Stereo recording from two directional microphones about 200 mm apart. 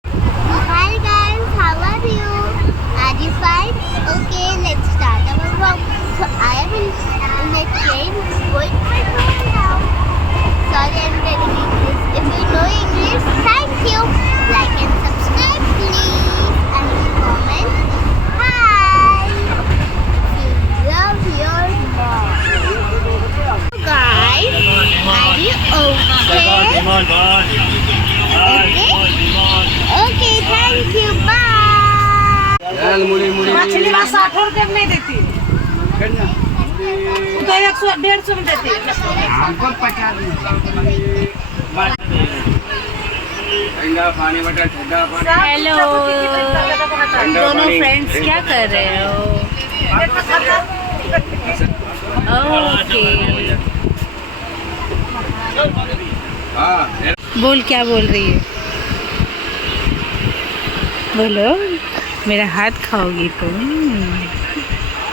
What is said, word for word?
Hi guys, how are you? Are you fine? Okay, let's start our vlog. So I am in, in a train going my home now. Sorry, I'm telling English. If you know English, thank you. Like and subscribe, please, and comment. Hi. We love your mom. Guys, are you okay? Okay? Okay, thank you. Bye. मछली में साठ रुपए नहीं देती, तो एक सौ डेढ़ सौ में देती। हमको पचास ठंडा पानी बटा ठंडा पानी। हेलो दोनों फ्रेंड्स, क्या कर रहे हो? ओके, बोल, क्या बोल रही है? बोलो, मेरा हाथ खाओगी तुम?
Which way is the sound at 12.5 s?
Centre (ahead or behind).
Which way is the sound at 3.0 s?
Centre (ahead or behind).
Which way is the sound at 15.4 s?
20° right (ahead or behind).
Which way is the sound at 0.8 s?
5° right (ahead or behind).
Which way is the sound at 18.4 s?
Centre (ahead or behind).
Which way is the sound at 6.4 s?
10° right (ahead or behind).